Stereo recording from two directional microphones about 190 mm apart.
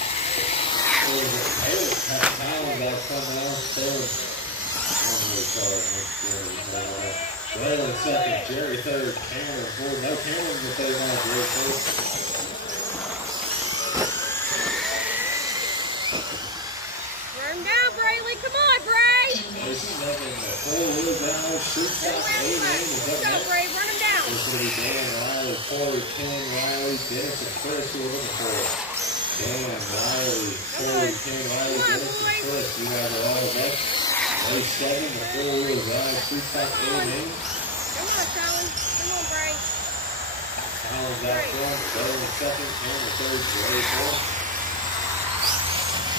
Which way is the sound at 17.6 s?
60° right (ahead or behind).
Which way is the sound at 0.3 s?
30° left (ahead or behind).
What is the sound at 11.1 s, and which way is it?
Speech, 20° left (ahead or behind).